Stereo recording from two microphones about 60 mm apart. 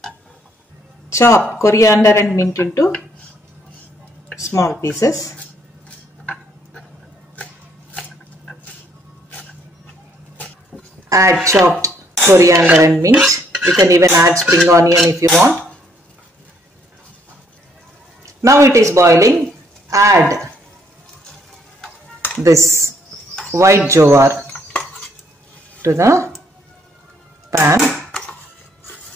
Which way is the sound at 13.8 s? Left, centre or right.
Right.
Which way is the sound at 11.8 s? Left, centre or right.
Right.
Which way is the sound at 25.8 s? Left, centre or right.
Right.